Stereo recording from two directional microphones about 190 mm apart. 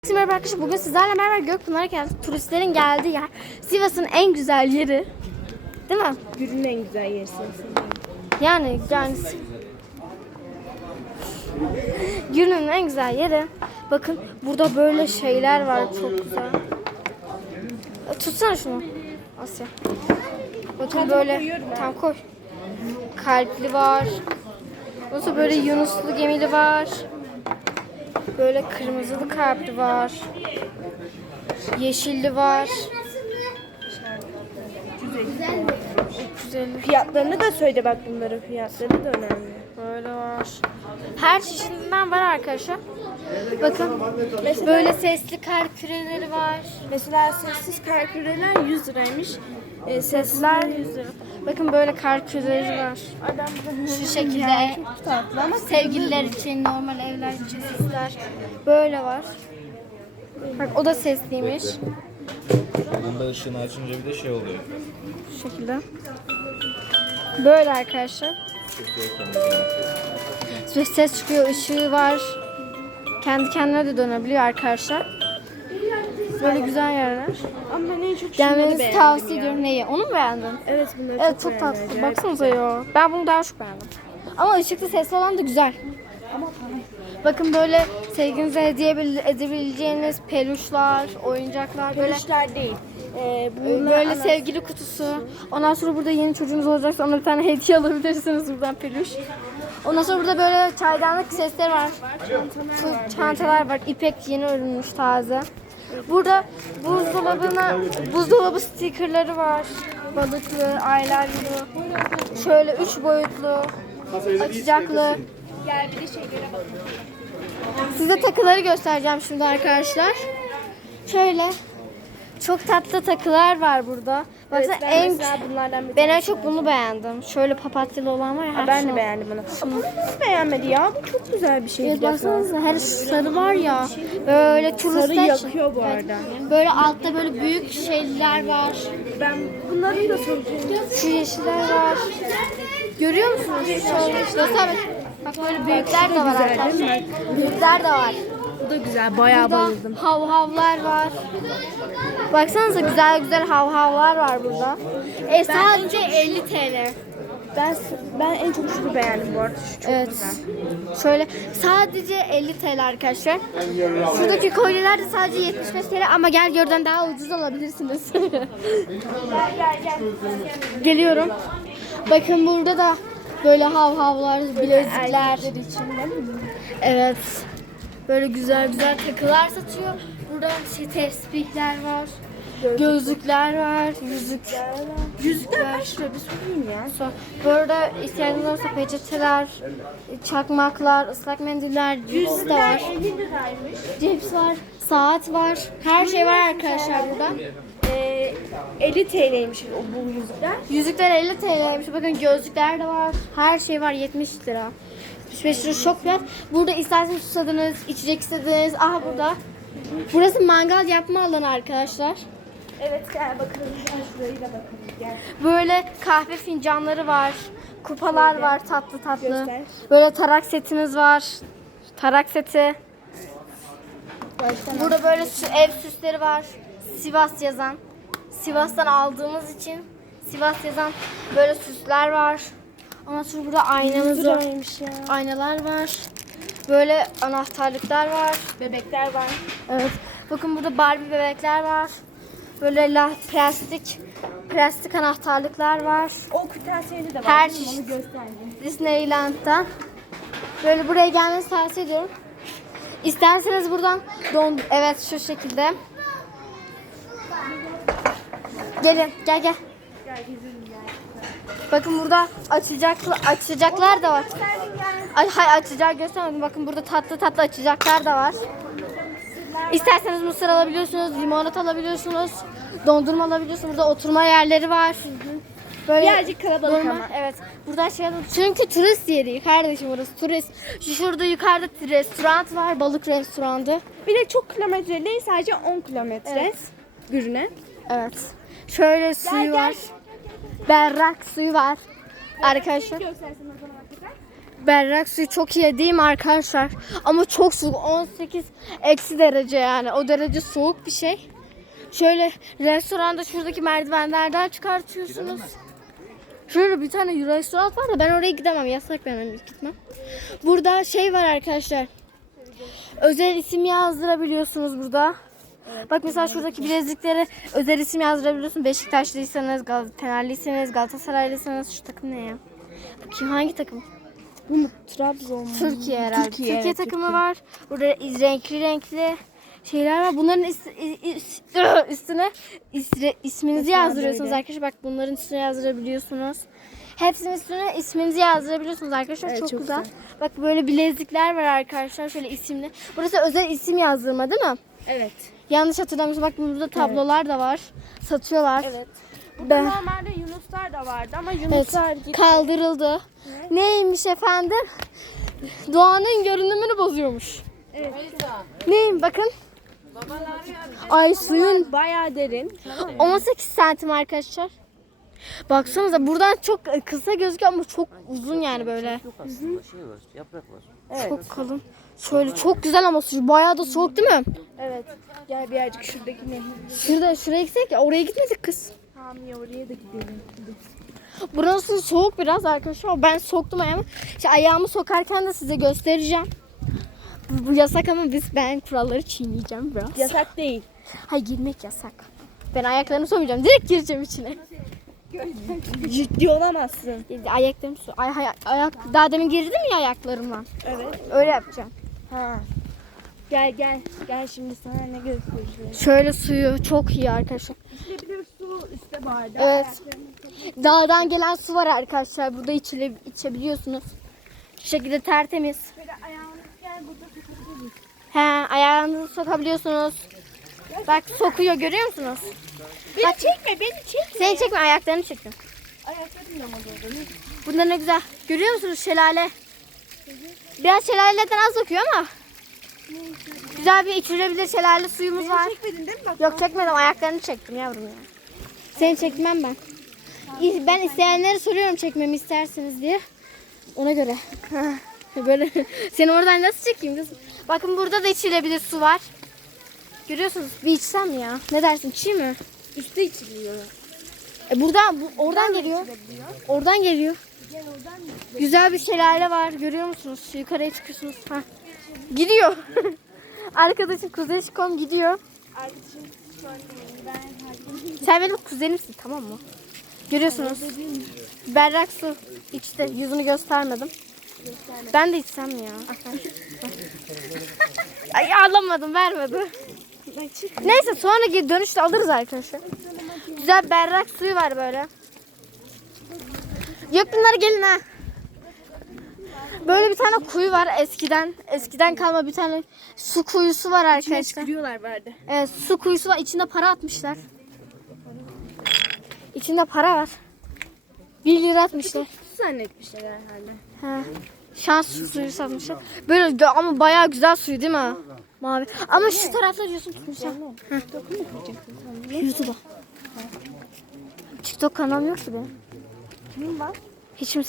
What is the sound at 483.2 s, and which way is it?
A woman's voice, 5° right (ahead or behind).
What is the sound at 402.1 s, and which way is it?
Speech, 30° left (ahead or behind).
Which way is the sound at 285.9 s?
35° left (ahead or behind).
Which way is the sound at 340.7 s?
5° right (ahead or behind).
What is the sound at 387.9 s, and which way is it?
A woman's voice, 55° left (ahead or behind).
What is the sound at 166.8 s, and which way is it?
A woman's voice, 20° left (ahead or behind).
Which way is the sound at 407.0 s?
10° left (ahead or behind).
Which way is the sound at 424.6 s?
10° right (ahead or behind).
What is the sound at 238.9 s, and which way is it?
Speech, 35° left (ahead or behind).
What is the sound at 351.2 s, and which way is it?
A woman's voice, 10° left (ahead or behind).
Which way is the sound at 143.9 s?
25° left (ahead or behind).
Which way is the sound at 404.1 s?
35° left (ahead or behind).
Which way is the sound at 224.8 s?
20° right (ahead or behind).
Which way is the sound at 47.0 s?
20° left (ahead or behind).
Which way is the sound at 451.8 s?
35° left (ahead or behind).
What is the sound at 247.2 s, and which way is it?
Speech, 5° right (ahead or behind).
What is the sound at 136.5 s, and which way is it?
A child's voice, 30° left (ahead or behind).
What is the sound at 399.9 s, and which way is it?
A woman's voice, 25° left (ahead or behind).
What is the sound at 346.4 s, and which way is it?
A woman's voice, centre (ahead or behind).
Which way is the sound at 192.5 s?
35° left (ahead or behind).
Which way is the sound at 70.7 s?
Centre (ahead or behind).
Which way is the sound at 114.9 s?
15° left (ahead or behind).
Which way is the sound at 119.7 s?
40° left (ahead or behind).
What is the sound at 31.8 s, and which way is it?
A woman's voice, centre (ahead or behind).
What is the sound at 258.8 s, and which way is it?
Speech, 15° left (ahead or behind).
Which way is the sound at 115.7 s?
55° left (ahead or behind).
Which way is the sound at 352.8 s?
25° left (ahead or behind).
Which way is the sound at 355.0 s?
20° left (ahead or behind).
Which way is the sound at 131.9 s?
20° left (ahead or behind).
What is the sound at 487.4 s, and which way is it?
A woman's voice, 15° right (ahead or behind).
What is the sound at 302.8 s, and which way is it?
Speech, centre (ahead or behind).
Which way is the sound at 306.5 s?
10° right (ahead or behind).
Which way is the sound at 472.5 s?
5° left (ahead or behind).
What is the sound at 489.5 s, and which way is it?
A woman's voice, 10° left (ahead or behind).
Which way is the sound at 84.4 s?
25° left (ahead or behind).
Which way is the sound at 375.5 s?
55° left (ahead or behind).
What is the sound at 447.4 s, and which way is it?
Speech, 10° left (ahead or behind).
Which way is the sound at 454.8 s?
Centre (ahead or behind).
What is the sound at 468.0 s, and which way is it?
Speech, 20° left (ahead or behind).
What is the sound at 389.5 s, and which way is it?
A woman's voice, 20° left (ahead or behind).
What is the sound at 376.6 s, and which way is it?
A woman's voice, 45° left (ahead or behind).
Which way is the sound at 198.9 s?
35° left (ahead or behind).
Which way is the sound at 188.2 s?
10° left (ahead or behind).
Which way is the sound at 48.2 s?
65° left (ahead or behind).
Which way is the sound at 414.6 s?
10° right (ahead or behind).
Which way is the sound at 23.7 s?
Centre (ahead or behind).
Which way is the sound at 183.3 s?
10° right (ahead or behind).